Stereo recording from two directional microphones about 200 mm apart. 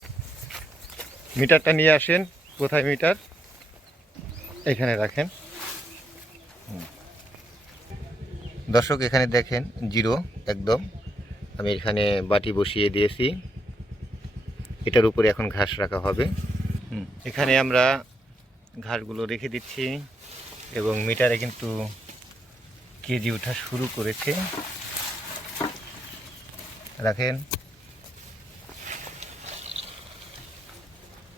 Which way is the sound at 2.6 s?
5° left (ahead or behind).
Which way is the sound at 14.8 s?
20° left (ahead or behind).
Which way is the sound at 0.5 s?
5° left (ahead or behind).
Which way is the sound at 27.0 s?
20° left (ahead or behind).